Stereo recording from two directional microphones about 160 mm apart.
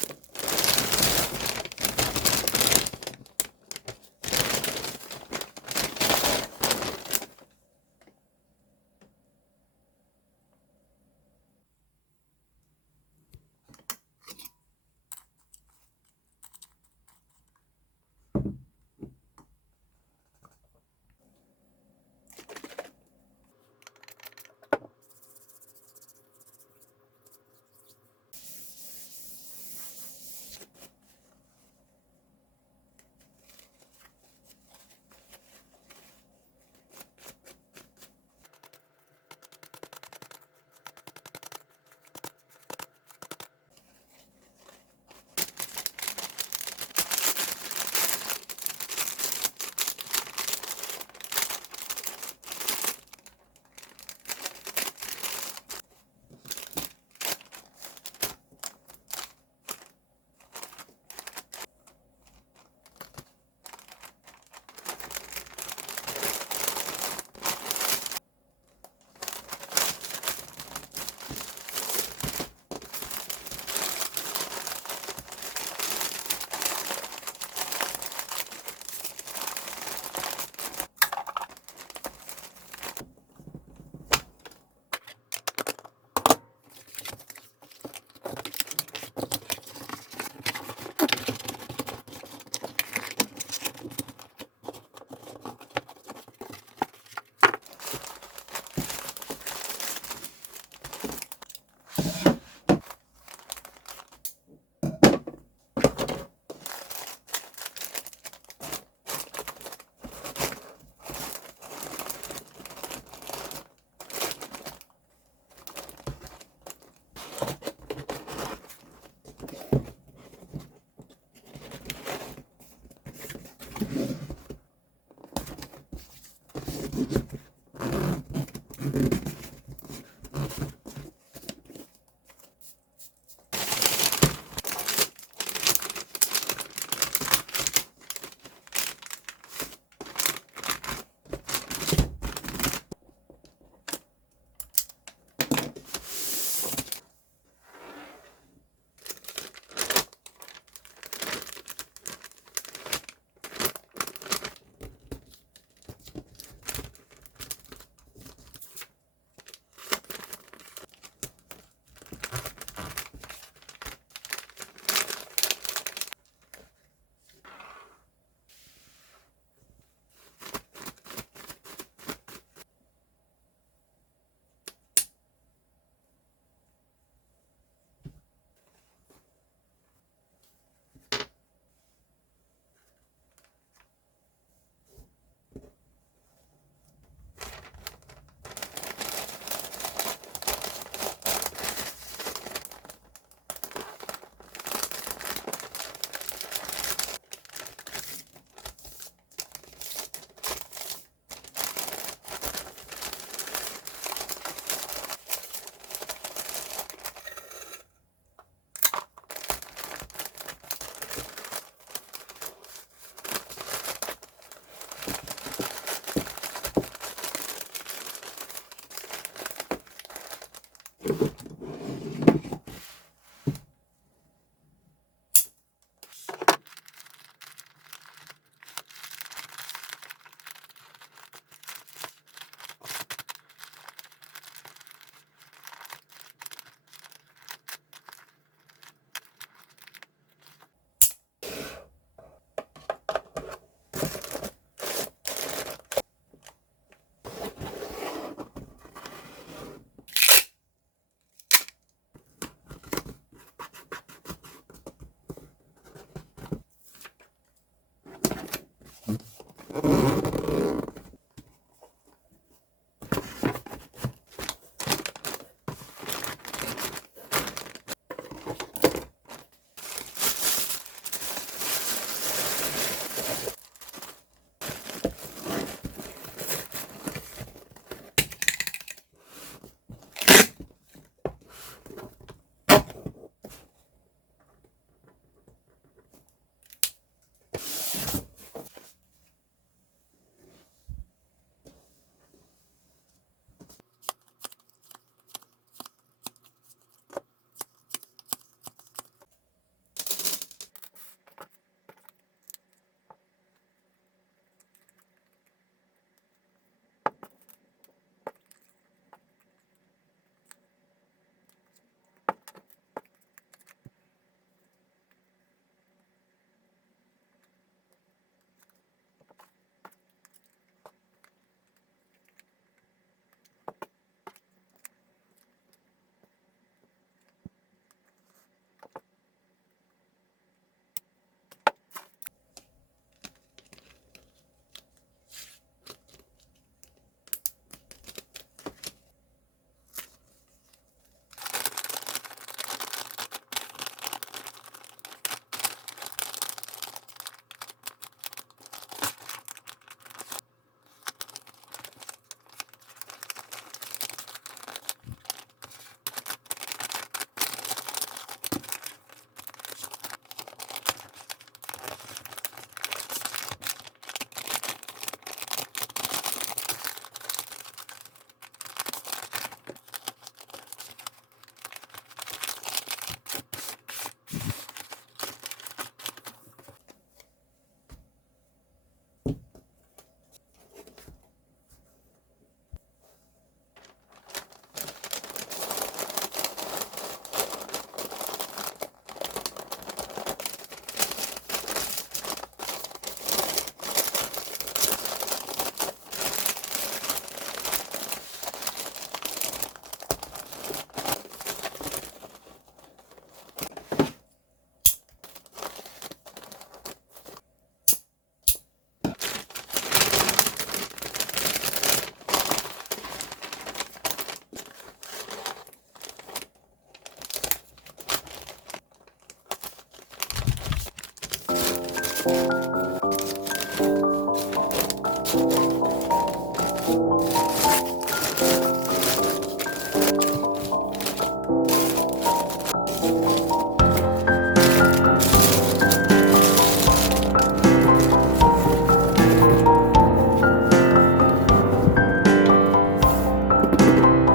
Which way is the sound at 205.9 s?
5° right (ahead or behind).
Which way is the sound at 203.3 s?
10° right (ahead or behind).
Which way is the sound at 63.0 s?
30° left (ahead or behind).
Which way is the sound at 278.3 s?
5° left (ahead or behind).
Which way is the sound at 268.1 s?
10° right (ahead or behind).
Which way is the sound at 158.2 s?
Centre (ahead or behind).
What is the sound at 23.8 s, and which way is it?
Computer keyboard, 5° right (ahead or behind).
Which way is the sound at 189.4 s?
15° right (ahead or behind).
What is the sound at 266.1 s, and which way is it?
Crumpling, 10° left (ahead or behind).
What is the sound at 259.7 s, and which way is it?
Zipper, 5° right (ahead or behind).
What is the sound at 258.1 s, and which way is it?
Typewriter, 15° right (ahead or behind).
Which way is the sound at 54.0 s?
5° right (ahead or behind).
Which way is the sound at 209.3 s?
5° right (ahead or behind).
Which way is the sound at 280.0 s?
Centre (ahead or behind).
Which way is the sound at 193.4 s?
10° right (ahead or behind).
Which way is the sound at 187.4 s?
10° right (ahead or behind).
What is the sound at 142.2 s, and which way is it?
Typewriter, 10° right (ahead or behind).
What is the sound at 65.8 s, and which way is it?
Crumpling, 10° right (ahead or behind).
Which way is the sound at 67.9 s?
20° right (ahead or behind).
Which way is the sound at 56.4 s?
50° right (ahead or behind).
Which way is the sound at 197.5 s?
5° left (ahead or behind).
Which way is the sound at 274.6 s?
5° right (ahead or behind).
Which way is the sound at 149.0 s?
10° right (ahead or behind).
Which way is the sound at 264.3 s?
10° right (ahead or behind).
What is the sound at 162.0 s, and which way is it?
Crumpling, 5° right (ahead or behind).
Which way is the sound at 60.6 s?
10° right (ahead or behind).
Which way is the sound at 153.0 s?
5° right (ahead or behind).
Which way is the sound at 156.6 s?
10° right (ahead or behind).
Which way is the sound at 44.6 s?
5° right (ahead or behind).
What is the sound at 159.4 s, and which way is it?
Tearing, 5° right (ahead or behind).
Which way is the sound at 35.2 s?
10° right (ahead or behind).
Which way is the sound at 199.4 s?
25° right (ahead or behind).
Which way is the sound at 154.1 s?
10° right (ahead or behind).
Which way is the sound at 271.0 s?
20° right (ahead or behind).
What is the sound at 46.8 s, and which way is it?
Crumpling, 10° right (ahead or behind).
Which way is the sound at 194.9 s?
10° right (ahead or behind).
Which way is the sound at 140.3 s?
10° right (ahead or behind).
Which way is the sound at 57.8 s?
10° left (ahead or behind).